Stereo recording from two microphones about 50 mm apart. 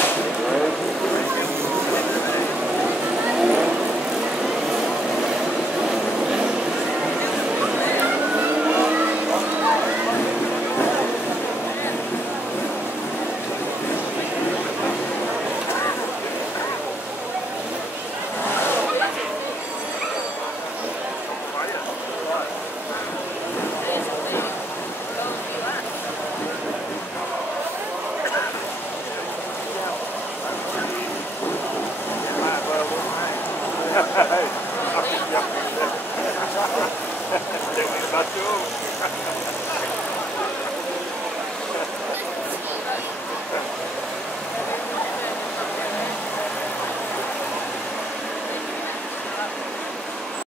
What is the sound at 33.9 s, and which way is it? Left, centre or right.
Speech, left.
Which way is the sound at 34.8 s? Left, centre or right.
Left.